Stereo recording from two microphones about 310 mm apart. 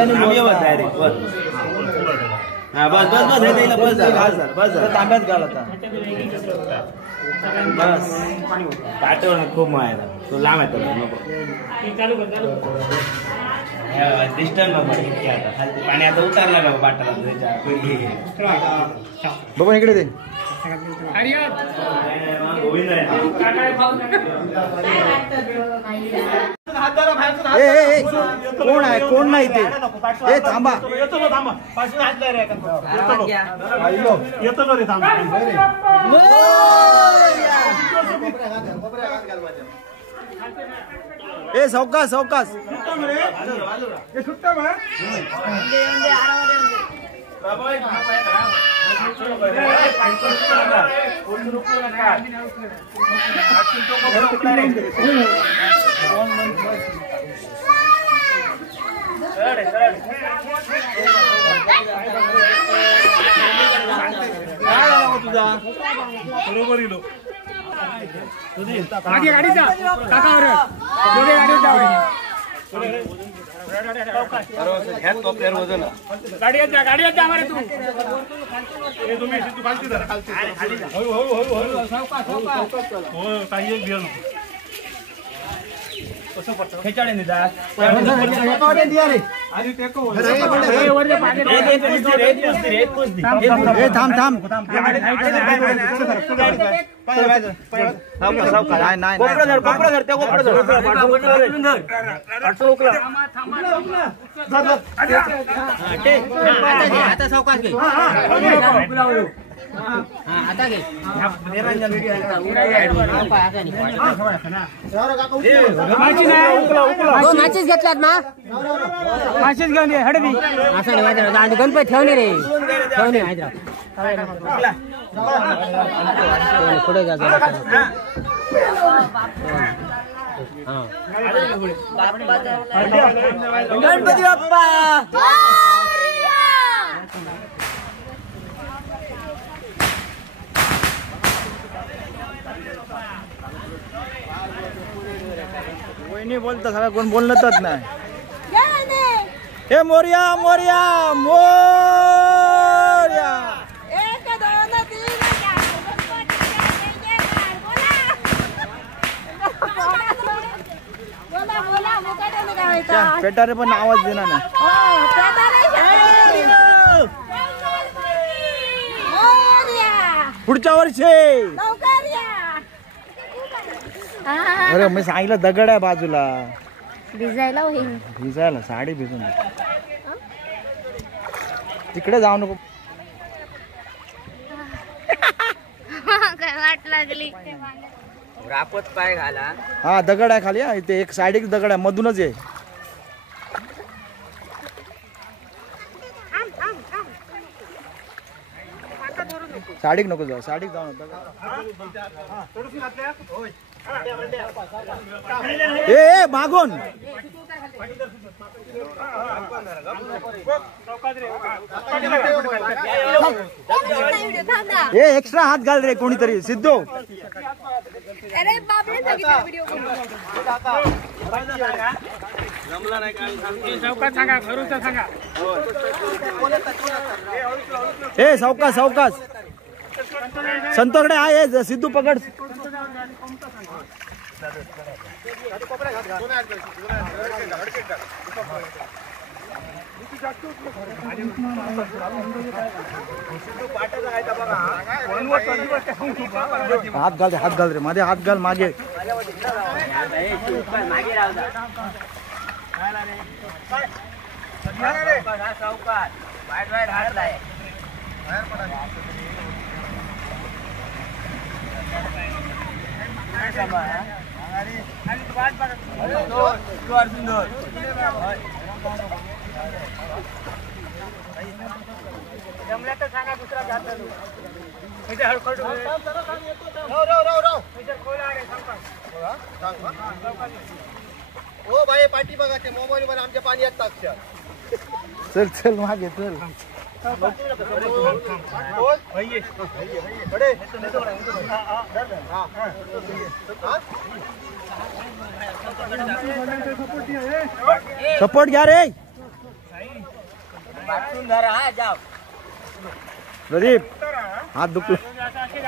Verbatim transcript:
हाँ बस बस बस है बस बस बस तांब्यात घाल आता बस पाठवण खूप मायरा तो लांब आहे नको चालू कर चालू डिस्टर्ब नको आता खाली पाणी आता उतारला ना पाटाला त्याच्या पडली बाबा इकडे दे हरियात गोविंद आहे ए ए कोण आहे कोण नाही ते ए थांबा येतो ना थांबा पासून हात रे येतो येतो रे थांबा ए सावकाश सावकाश ए सुट्टा बा बाबा एक पाय करा तुझा बरोबर इलो गाडी गाडीचा काकावर दोघे गाडी जावे ह्यात कॉपलेर वजन गाडी जा गाडी जा मारे तू ए तुम्ही तू खालती धर खालती हो हो हो हो सावकाश सावकाश हो काही एक घेऊन कसं पडतं खेचाडे नि जा कोटे दिया रे आधी टेको रे वरले पाणी रे रे पुसती रे पुसती ए थांब थांब गाडी सावकाश सावकाश नाही नाही कोपरा धर कोपरा धर त्या कोपरा धर पाठवून धर पाठवून उकला थांबा धर धर टे आता सावकाश घे हां आता घे निरंजन व्हिडिओ माचीस नाही उकला उकला दोन माचीस घेतलात ना माचीस घेऊन ये हडवी असं नाही माझ्या गाडी गणपती ठेवणे रे ठेवणे हैदराबाद पुढे जा हां गणपती बाप्पा कोणी बोलता सगळं कोण बोलतच नाही हे मोरया मोरया मोरया एक दोन तीन चार पेटारे पण आवाज देणार ना. पुढच्या वर्षी अरे मी सांगितलं दगड आहे बाजूला भिजायला होईल. भिजायला साडी भिजून तिकडे जाऊ नको. काय वाट लागली रापत पाय घाला. हा दगड आहे खाली. इथे एक साइड एक दगड आहे मधूनच आहे. साडीक नको जाऊ. साडीक जाऊ नको. ए मागून ए एक्स्ट्रा हात घाल रे कोणीतरी. सिद्धू अरे बापरे व्हिडिओ जमला नाही काय सावकाश सांगा. भरूचा सांगा. ए सावकाश सावकाश संतोकडे आहे. सिद्धू पकड. हात घाल हात घाल रे मध्ये. हात घाल मागे. जमल्या तर सांगा. दुसरा घात हो भाई पाठी बघा. ते मोबाईल वर आमच्या पाणी येत अक्षर. चल चल मागे चल. सपोर्ट घ्या रे. प्रदीप हात दुखला.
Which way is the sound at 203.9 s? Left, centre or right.
Centre.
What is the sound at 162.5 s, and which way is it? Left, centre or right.
Speech, centre.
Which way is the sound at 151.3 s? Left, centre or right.
Centre.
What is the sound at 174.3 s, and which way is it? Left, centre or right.
Speech, centre.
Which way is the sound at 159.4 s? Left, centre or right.
Centre.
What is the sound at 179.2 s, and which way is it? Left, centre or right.
Speech, right.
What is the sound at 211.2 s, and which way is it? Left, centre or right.
Speech, centre.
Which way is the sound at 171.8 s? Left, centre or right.
Centre.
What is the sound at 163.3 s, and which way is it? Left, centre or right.
Speech, centre.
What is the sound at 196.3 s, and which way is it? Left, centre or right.
Bow-wow, centre.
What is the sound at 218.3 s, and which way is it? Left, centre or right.
Speech, left.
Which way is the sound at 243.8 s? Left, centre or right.
Centre.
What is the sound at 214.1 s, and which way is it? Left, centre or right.
A man's voice, centre.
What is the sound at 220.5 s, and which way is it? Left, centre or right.
A man's voice, centre.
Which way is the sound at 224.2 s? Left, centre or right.
Centre.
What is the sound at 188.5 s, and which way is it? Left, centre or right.
Speech, centre.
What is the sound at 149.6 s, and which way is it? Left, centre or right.
Speech, centre.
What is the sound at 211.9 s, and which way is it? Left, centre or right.
Chatter, centre.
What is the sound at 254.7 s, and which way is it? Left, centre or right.
Speech, centre.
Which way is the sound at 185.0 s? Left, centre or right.
Centre.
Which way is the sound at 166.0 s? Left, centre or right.
Right.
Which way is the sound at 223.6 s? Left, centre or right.
Centre.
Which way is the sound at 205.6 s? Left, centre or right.
Centre.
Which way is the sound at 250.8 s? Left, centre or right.
Centre.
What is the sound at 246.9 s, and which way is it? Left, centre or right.
Speech, centre.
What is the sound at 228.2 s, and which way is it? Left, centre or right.
A man's voice, centre.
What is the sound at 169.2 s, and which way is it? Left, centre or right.
Cat, centre.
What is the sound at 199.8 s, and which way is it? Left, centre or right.
Speech, centre.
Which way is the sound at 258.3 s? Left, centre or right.
Centre.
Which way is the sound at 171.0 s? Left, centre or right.
Centre.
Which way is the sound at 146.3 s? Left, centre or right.
Centre.